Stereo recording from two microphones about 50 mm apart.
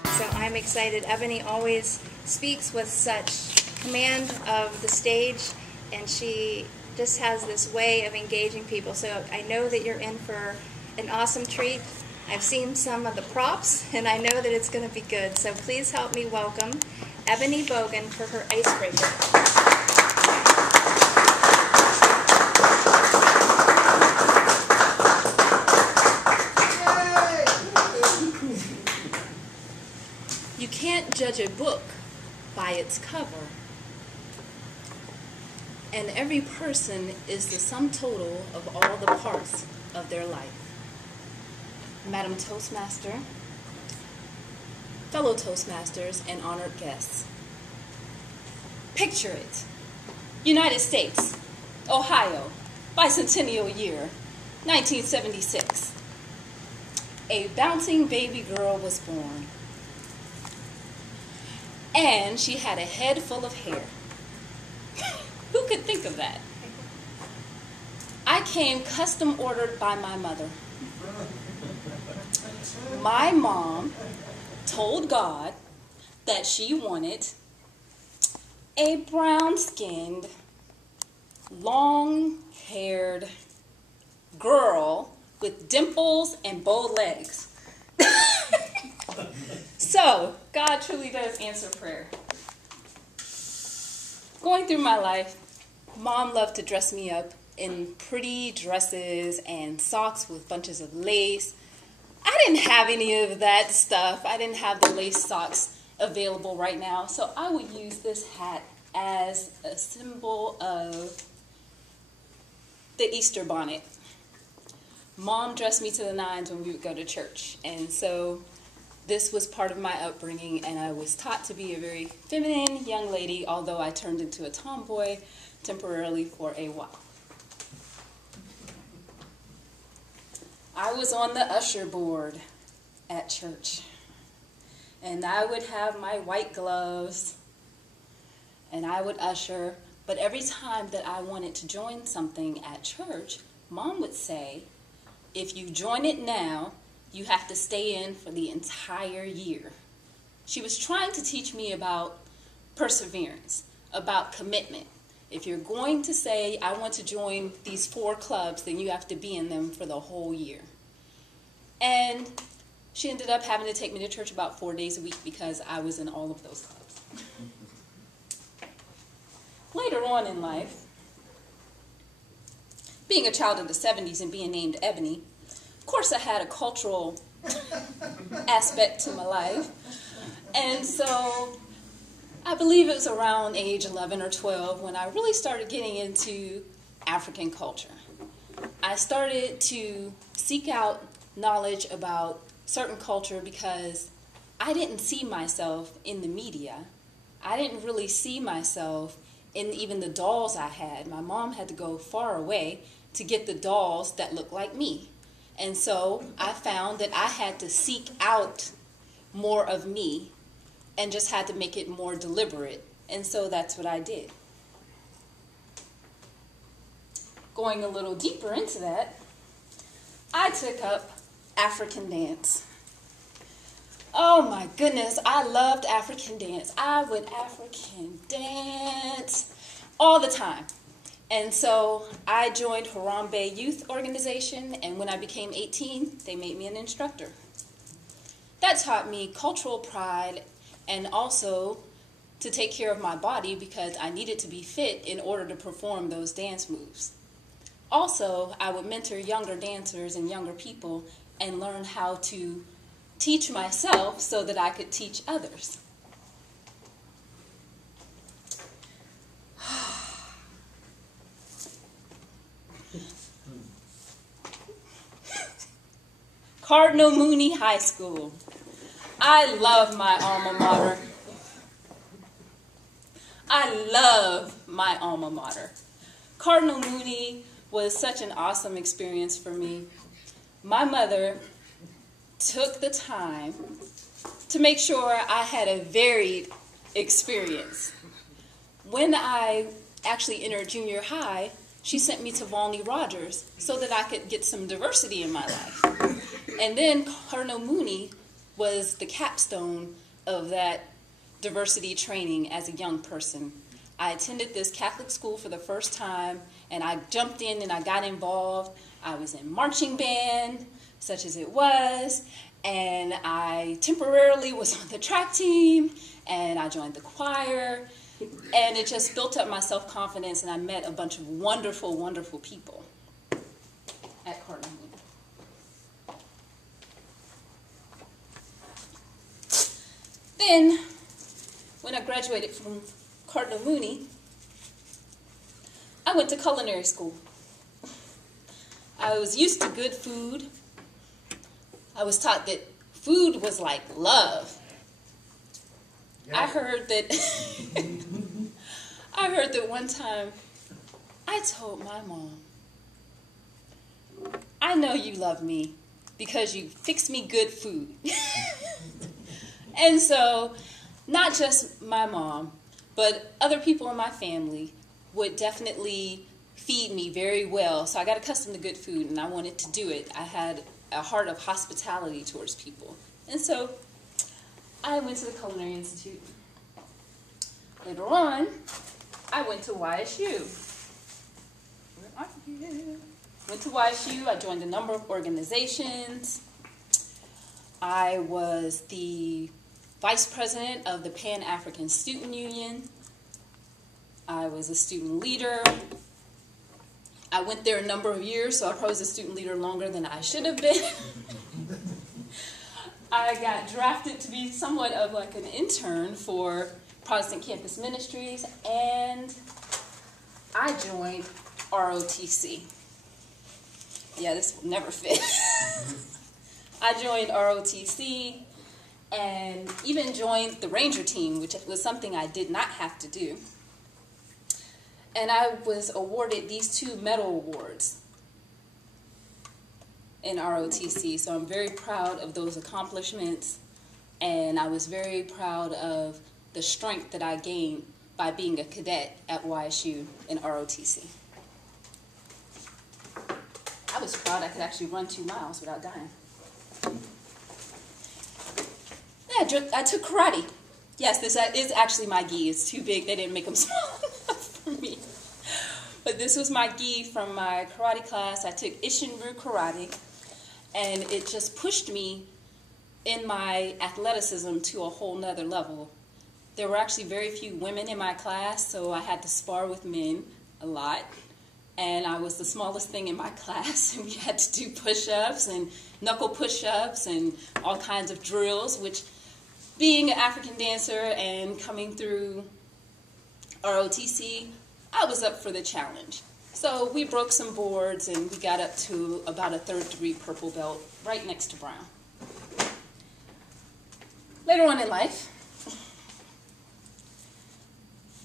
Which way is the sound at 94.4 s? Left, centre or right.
Centre.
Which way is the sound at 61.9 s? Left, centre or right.
Centre.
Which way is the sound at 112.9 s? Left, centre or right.
Centre.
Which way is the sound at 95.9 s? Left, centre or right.
Centre.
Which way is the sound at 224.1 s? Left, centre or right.
Centre.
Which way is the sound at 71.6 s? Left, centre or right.
Centre.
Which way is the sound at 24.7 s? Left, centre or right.
Centre.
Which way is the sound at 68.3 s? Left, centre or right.
Centre.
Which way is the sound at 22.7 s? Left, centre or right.
Centre.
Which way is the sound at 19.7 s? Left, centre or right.
Centre.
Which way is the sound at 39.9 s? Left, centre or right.
Centre.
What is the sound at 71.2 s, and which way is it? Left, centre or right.
Vehicle, centre.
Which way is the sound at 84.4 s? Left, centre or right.
Centre.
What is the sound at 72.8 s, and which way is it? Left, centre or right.
A woman's voice, centre.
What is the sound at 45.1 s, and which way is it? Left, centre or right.
A woman's voice, centre.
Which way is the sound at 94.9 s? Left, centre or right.
Centre.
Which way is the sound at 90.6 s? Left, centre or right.
Centre.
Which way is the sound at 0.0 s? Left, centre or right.
Centre.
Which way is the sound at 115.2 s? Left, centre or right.
Centre.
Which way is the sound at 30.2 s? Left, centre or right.
Centre.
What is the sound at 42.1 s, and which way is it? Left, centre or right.
A woman's voice, centre.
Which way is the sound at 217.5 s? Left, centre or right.
Centre.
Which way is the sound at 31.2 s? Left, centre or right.
Centre.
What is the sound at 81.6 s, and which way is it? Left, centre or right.
A woman's voice, centre.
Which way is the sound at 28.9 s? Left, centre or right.
Centre.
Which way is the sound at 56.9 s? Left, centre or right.
Centre.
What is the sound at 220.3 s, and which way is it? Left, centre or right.
A woman's voice, centre.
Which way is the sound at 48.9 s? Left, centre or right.
Centre.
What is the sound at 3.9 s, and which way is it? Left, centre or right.
A woman's voice, centre.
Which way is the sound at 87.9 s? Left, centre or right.
Centre.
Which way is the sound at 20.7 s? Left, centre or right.
Centre.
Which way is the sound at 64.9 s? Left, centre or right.
Centre.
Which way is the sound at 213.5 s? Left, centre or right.
Centre.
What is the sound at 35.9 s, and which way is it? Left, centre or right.
A woman's voice, centre.